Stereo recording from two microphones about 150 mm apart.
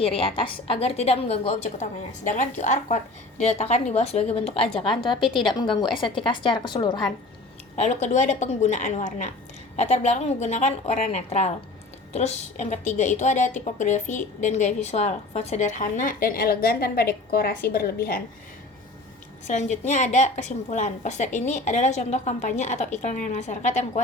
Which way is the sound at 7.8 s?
50° left (ahead or behind).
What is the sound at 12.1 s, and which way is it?
A woman's voice, 45° left (ahead or behind).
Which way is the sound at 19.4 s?
50° left (ahead or behind).